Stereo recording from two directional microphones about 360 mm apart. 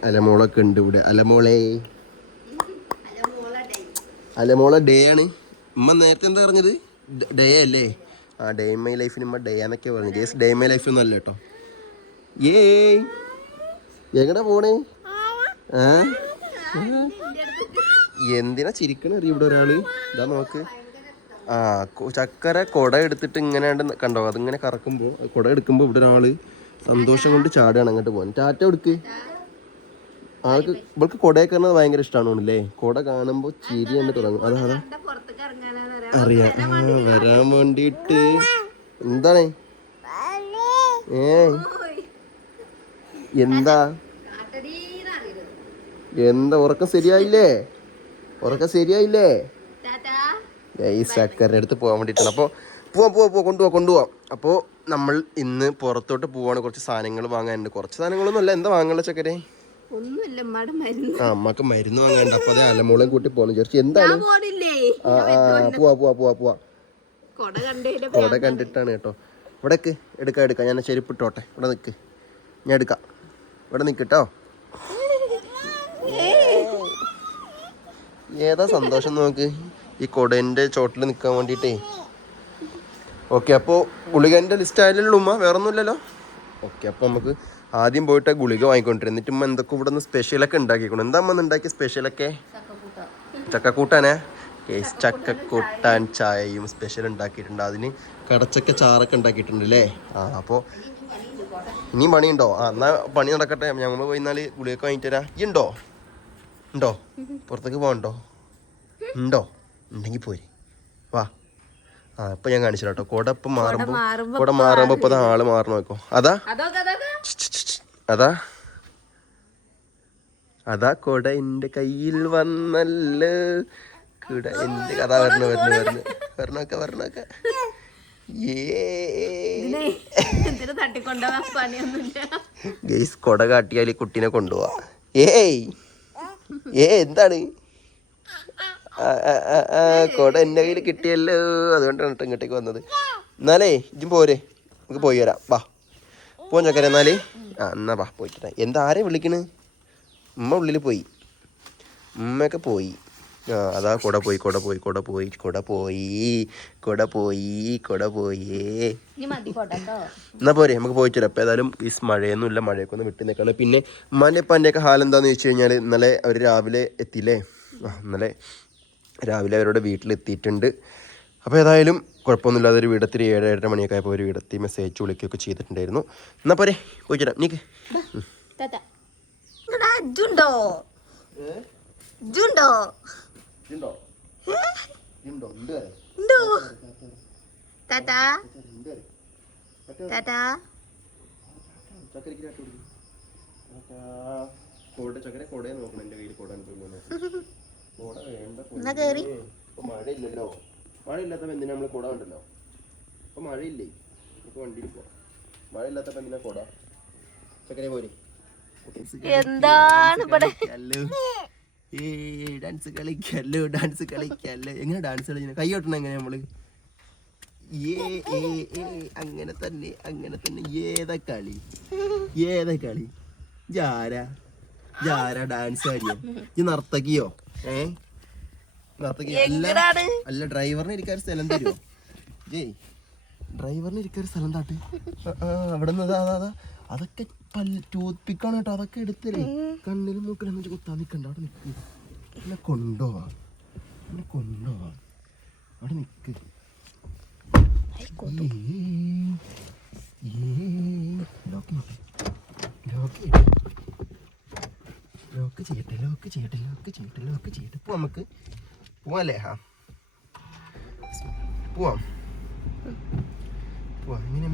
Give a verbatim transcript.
അലമോളൊക്കെ ഉണ്ട് ഇവിടെ. അലമോളെ അലമോളെ ഡേ ആണ്. ഉമ്മ നേരത്തെ എന്താ പറഞ്ഞത്? ഡേ അല്ലേ? ആ ഡേ ഇൻ മൈ ലൈഫിന് ഉമ്മ ഡേ എന്നൊക്കെ പറഞ്ഞു. ജേസ് ഡേ ഇൻ മൈ ലൈഫ് ഒന്നും അല്ല കേട്ടോ. ഏയ് എങ്ങടാ പോണേ? ആ എന്തിനാ ചിരിക്കണ ഇവിടെ ഒരാള്? ഇതാ നോക്ക്. ആ ചക്കര കുട എടുത്തിട്ട് ഇങ്ങനെ കണ്ടോ, അതിങ്ങനെ കറക്കുമ്പോൾ കുട എടുക്കുമ്പോൾ ഇവിടെ ഒരാള് സന്തോഷം കൊണ്ട് ചാടുകയാണ് അങ്ങോട്ട് പോകാൻ. ടാറ്റ കൊടുക്ക്. ആൾക്ക് ഇവൾക്ക് കുടയൊക്കെ പറഞ്ഞത് ഭയങ്കര ഇഷ്ടമാണല്ലേ. കുട കാണുമ്പോൾ ചിരി തന്നെ തുടങ്ങും. അതാ അതാ അറിയാം. ആ വരാൻ വേണ്ടിട്ട് എന്താണ്? ഏ എന്താ എന്താ ഉറക്കം ശരിയായില്ലേ? ഉറക്കം ശരിയായില്ലേ? ഈ ചക്കരൻ്റെ അടുത്ത് പോകാൻ വേണ്ടിയിട്ടാണ്. അപ്പോൾ പോവാം പോവാം പോവാം കൊണ്ടുപോവാം കൊണ്ടുപോവാം അപ്പോൾ നമ്മൾ ഇന്ന് പുറത്തോട്ട് പോവാണ്. കുറച്ച് സാധനങ്ങൾ വാങ്ങാനുണ്ട്. കുറച്ച് സാധനങ്ങളൊന്നും അല്ല. എന്താ വാങ്ങാനുള്ള ചക്കരെ? ആ അമ്മക്ക് മരുന്ന് വാങ്ങാനുണ്ട്. അപ്പൊ അതേ അലമോളെയും കൂട്ടി പോകണം വിചാരിച്ചു. എന്താണ്? ആ ആ പോവാ പോവാ പോവാ പോവാ കൊട കണ്ടിട്ടാണ് കേട്ടോ. ഇവിടേക്ക് എടുക്കാം എടുക്കാം. ഞാൻ ചെരുപ്പിട്ടോട്ടെ. ഇവിടെ നിൽക്ക്, ഞാൻ എടുക്കാം. ഇവിടെ നിൽക്കട്ടോ. ഏതാ സന്തോഷം നോക്ക് ഈ കൊടേൻ്റെ ചോട്ടിൽ നിൽക്കാൻ വേണ്ടിയിട്ടേ. ഓക്കെ അപ്പോൾ ഗുളികൻ്റെ ലിസ്റ്റ് ആയാലല്ലോ ഉമ്മ? വേറെ ഒന്നുമില്ലല്ലോ. ഓക്കെ അപ്പോൾ നമുക്ക് ആദ്യം പോയിട്ട് ഗുളിക വാങ്ങിക്കൊണ്ടിരുന്നു. എന്നിട്ട് ഉമ്മ എന്തൊക്കെ ഇവിടെ നിന്ന് സ്പെഷ്യലൊക്കെ ഉണ്ടാക്കിക്കണം. എന്താ അമ്മ ഉണ്ടാക്കിയ സ്പെഷ്യലൊക്കെ? ചക്കക്കൂട്ടാനേ? കേസ് ചക്കക്കൂട്ടാൻ ചായയും സ്പെഷ്യൽ ഉണ്ടാക്കിയിട്ടുണ്ട്. അതിന് കടച്ചക്ക ചാറൊക്കെ ഉണ്ടാക്കിയിട്ടുണ്ട് അല്ലേ? ആ അപ്പോൾ ഇനിയും പണിയുണ്ടോ? ആ എന്നാൽ പണി നടക്കട്ടെ. ഞങ്ങൾ പോയി എന്നാൽ ഗുളികയൊക്കെ വാങ്ങിട്ട് തരാം. ഈ ഉണ്ടോ ഉണ്ടോ പുറത്തേക്ക് പോകണ്ടോ? ഉണ്ടോ? ഉണ്ടെങ്കിൽ പോരെ വാ. ആ ഇപ്പൊ ഞാൻ കാണിച്ചു കേട്ടോ. കുട ഇപ്പം മാറുമ്പോ കുട മാറുമ്പോ ഇപ്പൊ ആള് മാറണം നോക്കോ. അതാ അതാ അതാ കൊട എന്റെ കയ്യിൽ വന്നല്ലോ. കുട എന്റെ കഥ വരണ വരണ വരണ വരണൊക്കെ വരണൊക്കെ. ഗൈസ് കൊട കാട്ടിയാല് കുട്ടീനെ കൊണ്ടുപോവാ. ഏയ് ഏ എന്താണ്? കൊട എന്റെ കയ്യിൽ കിട്ടിയല്ലോ. അതുകൊണ്ടാണ് കേട്ടോ ഇങ്ങോട്ടേക്ക് വന്നത്. എന്നാലേ ഇതും പോരെ, നമുക്ക് പോയി വരാം. വാ പോവാൻ ചക്കര എന്നാല്. ആ എന്നാ വാ പോയിട്ടാ. എന്താ ആരെ വിളിക്കണ്? ഉമ്മ ഉള്ളിൽ പോയി. ഉമ്മയൊക്കെ പോയി. ആ അതാ കൊട പോയി കൊട പോയി കൊട പോയി കൊട പോയി കൊട പോയി കൊട പോയേ. എന്നാ പോരെ നമുക്ക് പോയിട്ട് വരാം. അപ്പോൾ ഏതായാലും ഈ മഴയൊന്നും ഇല്ല. മഴയൊക്കെ ഒന്ന് വിട്ട് നിൽക്കണം. പിന്നെ ഉമ്മാൻ്റെ ഉപ്പാൻ്റെയൊക്കെ ഹാൽ എന്താണെന്ന് വെച്ച് കഴിഞ്ഞാൽ ഇന്നലെ അവർ രാവിലെ എത്തിയില്ലേ? ആ ഇന്നലെ രാവിലെ അവരുടെ വീട്ടിലെത്തിയിട്ടുണ്ട്. അപ്പോൾ ഏതായാലും കുഴപ്പമൊന്നുമില്ലാതെ ഒരു വീടെത്തിരി ഏഴ് ഏഴര മണിയൊക്കെ ആയപ്പോൾ ഒരു വീടെത്തി മെസ്സേജ് വിളിക്കുകയൊക്കെ ചെയ്തിട്ടുണ്ടായിരുന്നു. എന്നാൽ പോരെ പോയിട്ട് വരാം. നീക്ക് ചക്കര കൊടയെ നോക്കണം. എൻ്റെ കയ്യിൽ കൊടാൻ കൊട വേണ്ട. ഇപ്പൊ മഴയില്ലല്ലോ. മഴയില്ലാത്തപ്പോൾ എന്തിനാ നമ്മൾ കൊട ഉണ്ടല്ലോ. ഇപ്പൊ മഴയില്ലേ, നമുക്ക് വണ്ടിയിൽ പോവാം. മഴയില്ലാത്തപ്പോൾ എന്തിനാ കൊട? ചക്കര പോരെ. എന്താണ് ഡാൻസ് കളിക്കല്ലോ ഡാൻസ് കളിക്കല്ലോ. എങ്ങനെ ഡാൻസ് കളിക്കുന്നത്? കൈയോട്ടണം എങ്ങനെ നമ്മള്? ഏ ഏ ഏ അങ്ങനെ തന്നെ അങ്ങനെ തന്നെ. ഏതാ കളി? ഏതാ കളി? ജാരാ ജാരാ ഡാൻസ് ആരിയോ? ഈ നർത്തകിയോ? ഏ നർത്തകി അല്ല. ഡ്രൈവറിന് ഇരിക്കാൻ സ്ഥലം തരുമോ? ജയ് ഡ്രൈവറിന് ഇരിക്കാൻ സ്ഥലം താട്ട്. അവിടെ നിന്ന് അതാ അതാ അതൊക്കെ ടൂത്ത് പിക്കാണ് കേട്ടോ. അതൊക്കെ എടുത്തല്ലേ കണ്ണിലും മൂക്കിലും വെച്ച് കുത്താൻ നിൽക്കണ്ട. അവിടെ നിൽക്ക്. എന്നെ കൊണ്ടുപോവാ എന്നെ കൊണ്ടുപോവാ. അവിടെ നിൽക്ക്. ലോക്ക് ചെയ്യട്ടെ ലോക്ക് ചെയ്യട്ടെ ലോക്ക് ചെയ്യട്ടെ ലോക്ക് ചെയ്യട്ടെ. പോവാം നമുക്ക് പോവാല്ലേ? ഹാ പോവാം പോവാം. എങ്ങനെ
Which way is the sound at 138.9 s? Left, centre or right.
Centre.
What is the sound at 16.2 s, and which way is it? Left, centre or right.
Children playing, right.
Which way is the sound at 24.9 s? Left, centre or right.
Left.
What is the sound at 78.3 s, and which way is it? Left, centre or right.
Speech, centre.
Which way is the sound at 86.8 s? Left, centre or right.
Centre.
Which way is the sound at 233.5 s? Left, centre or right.
Centre.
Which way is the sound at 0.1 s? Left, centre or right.
Left.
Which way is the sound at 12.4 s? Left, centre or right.
Centre.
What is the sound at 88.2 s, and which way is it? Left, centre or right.
Speech, centre.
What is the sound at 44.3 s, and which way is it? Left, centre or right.
A woman's voice, right.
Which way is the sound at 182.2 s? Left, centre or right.
Centre.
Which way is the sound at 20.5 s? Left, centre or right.
Centre.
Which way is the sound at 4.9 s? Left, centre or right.
Centre.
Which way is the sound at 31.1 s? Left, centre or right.
Centre.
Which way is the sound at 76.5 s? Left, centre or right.
Centre.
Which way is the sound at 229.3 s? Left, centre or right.
Centre.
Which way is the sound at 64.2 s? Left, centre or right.
Right.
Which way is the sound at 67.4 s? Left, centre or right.
Centre.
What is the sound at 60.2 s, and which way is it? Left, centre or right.
A woman's voice, right.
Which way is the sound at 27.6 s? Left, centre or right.
Left.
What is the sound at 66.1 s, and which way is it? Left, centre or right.
Speech, left.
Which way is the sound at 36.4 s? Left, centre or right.
Left.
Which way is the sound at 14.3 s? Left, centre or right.
Left.